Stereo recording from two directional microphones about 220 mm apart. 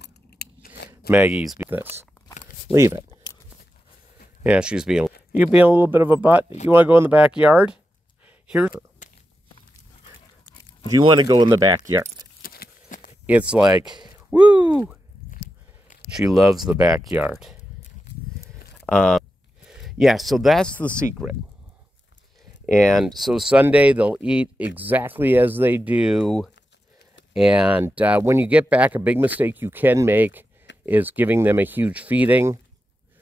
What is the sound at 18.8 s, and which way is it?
Speech, centre (ahead or behind).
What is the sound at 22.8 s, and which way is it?
Speech, centre (ahead or behind).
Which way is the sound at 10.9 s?
20° right (ahead or behind).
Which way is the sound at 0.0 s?
45° left (ahead or behind).